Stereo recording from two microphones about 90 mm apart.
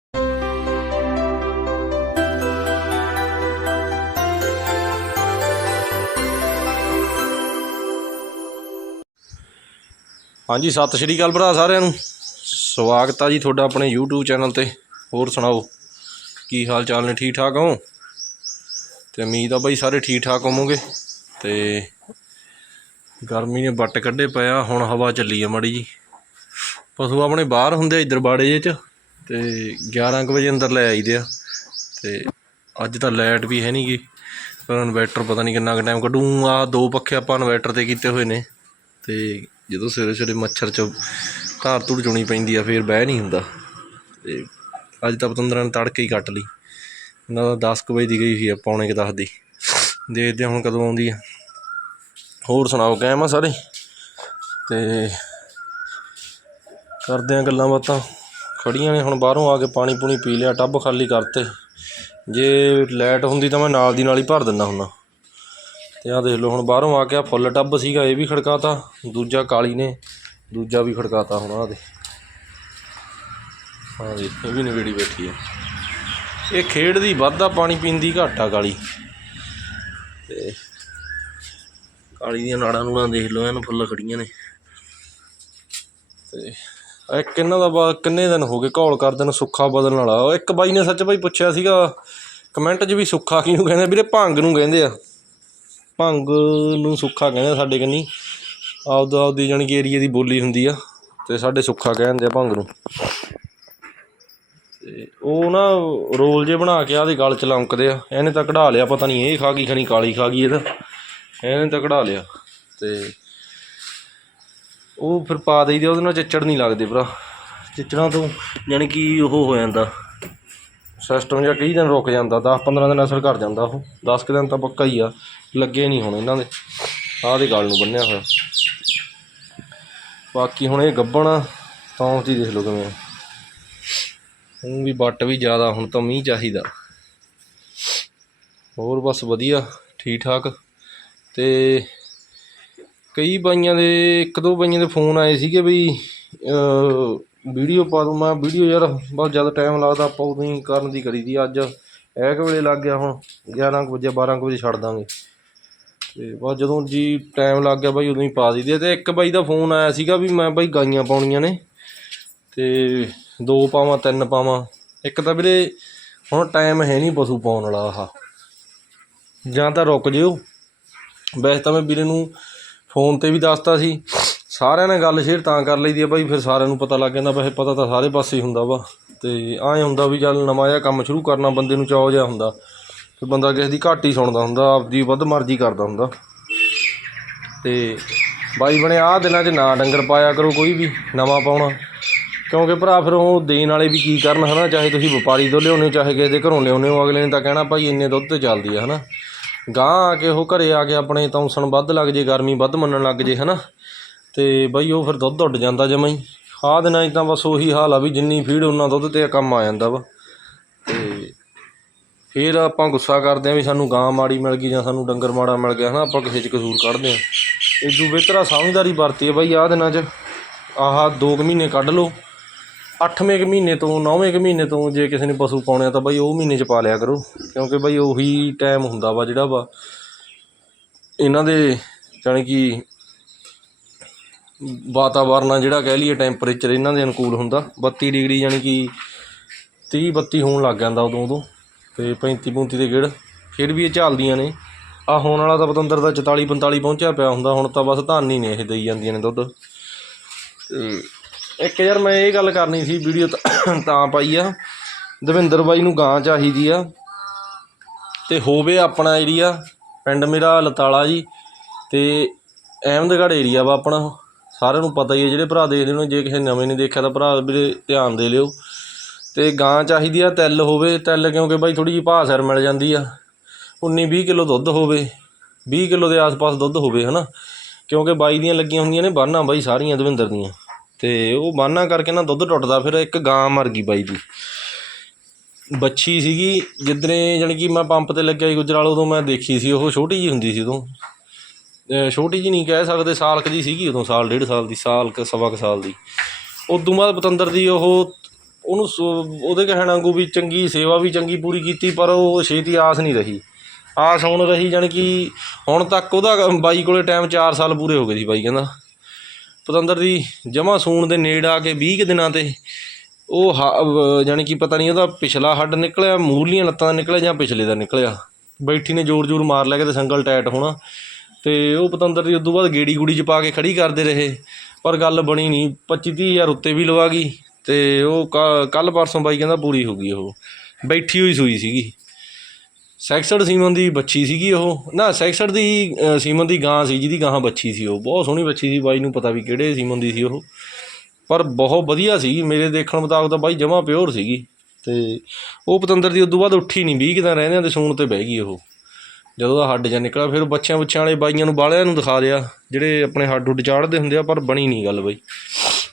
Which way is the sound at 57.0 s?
65° left (ahead or behind).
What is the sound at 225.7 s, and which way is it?
Speech, 45° left (ahead or behind).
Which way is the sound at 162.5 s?
15° left (ahead or behind).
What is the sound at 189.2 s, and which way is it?
A man's voice, 25° left (ahead or behind).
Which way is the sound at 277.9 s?
60° left (ahead or behind).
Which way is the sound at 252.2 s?
85° left.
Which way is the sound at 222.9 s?
55° left (ahead or behind).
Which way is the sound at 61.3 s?
50° left (ahead or behind).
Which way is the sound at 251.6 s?
65° left (ahead or behind).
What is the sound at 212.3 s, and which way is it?
Speech, 50° left (ahead or behind).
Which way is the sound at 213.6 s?
35° left (ahead or behind).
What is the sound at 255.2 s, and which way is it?
A man's voice, 85° left.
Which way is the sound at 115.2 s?
35° left (ahead or behind).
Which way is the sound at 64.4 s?
35° left (ahead or behind).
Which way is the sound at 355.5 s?
70° left (ahead or behind).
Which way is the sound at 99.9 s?
35° left (ahead or behind).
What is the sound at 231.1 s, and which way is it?
Speech, 70° left (ahead or behind).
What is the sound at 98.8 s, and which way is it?
Speech, 40° left (ahead or behind).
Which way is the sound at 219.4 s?
60° left (ahead or behind).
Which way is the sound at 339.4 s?
60° left (ahead or behind).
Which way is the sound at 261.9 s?
40° left (ahead or behind).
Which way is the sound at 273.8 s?
35° left (ahead or behind).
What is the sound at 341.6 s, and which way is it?
A man's voice, 40° left (ahead or behind).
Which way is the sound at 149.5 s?
25° right (ahead or behind).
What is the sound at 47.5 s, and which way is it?
Speech, 35° left (ahead or behind).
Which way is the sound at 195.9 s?
55° left (ahead or behind).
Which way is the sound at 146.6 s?
65° left (ahead or behind).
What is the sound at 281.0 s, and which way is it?
A man's voice, 40° left (ahead or behind).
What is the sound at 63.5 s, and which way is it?
Speech, 40° left (ahead or behind).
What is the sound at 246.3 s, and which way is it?
A man's voice, 50° left (ahead or behind).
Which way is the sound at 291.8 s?
45° left (ahead or behind).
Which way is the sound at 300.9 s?
70° left (ahead or behind).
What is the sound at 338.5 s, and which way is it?
Speech, 85° left.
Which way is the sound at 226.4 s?
55° left (ahead or behind).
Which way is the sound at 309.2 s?
40° left (ahead or behind).